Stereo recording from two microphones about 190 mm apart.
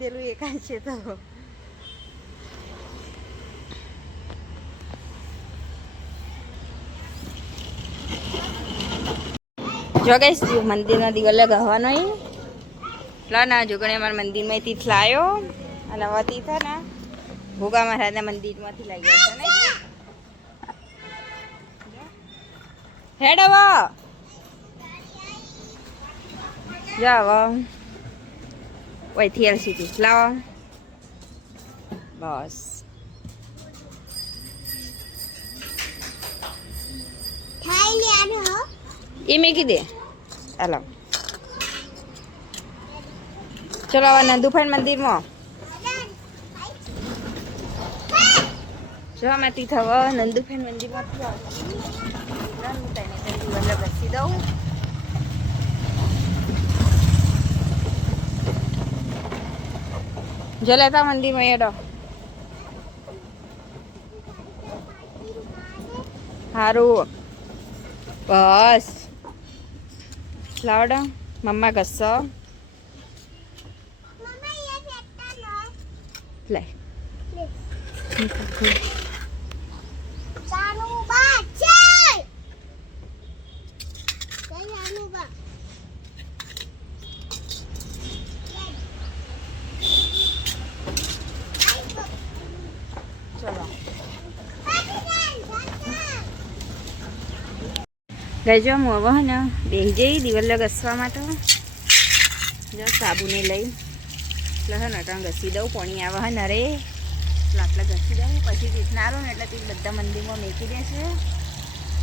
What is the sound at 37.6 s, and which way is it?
A child's voice, 20° left (ahead or behind).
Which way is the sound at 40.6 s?
20° left (ahead or behind).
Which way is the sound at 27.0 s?
10° left (ahead or behind).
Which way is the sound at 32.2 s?
10° left (ahead or behind).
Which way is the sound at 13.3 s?
Centre (ahead or behind).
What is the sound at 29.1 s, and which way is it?
Speech, 50° left (ahead or behind).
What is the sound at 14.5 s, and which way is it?
A woman's voice, 5° right (ahead or behind).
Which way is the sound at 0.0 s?
15° right (ahead or behind).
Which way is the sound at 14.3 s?
25° right (ahead or behind).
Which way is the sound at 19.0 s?
25° right (ahead or behind).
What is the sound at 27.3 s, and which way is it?
Speech, 30° left (ahead or behind).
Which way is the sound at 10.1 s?
Centre (ahead or behind).